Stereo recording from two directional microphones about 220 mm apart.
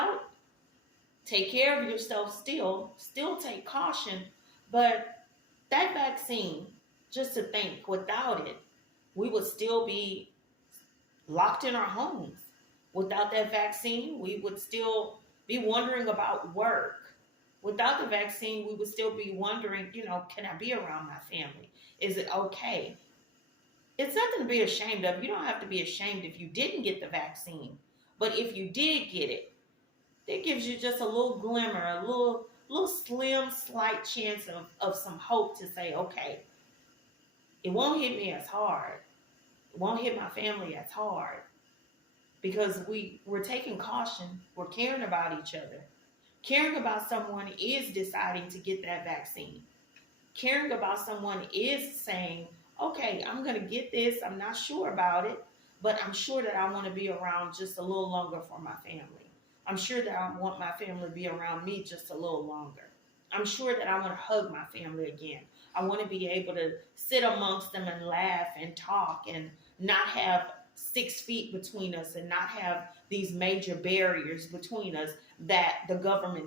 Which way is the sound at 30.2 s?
20° right (ahead or behind).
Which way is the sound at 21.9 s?
20° right (ahead or behind).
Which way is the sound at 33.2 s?
20° right (ahead or behind).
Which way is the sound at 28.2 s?
20° right (ahead or behind).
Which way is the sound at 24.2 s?
20° right (ahead or behind).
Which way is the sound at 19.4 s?
20° right (ahead or behind).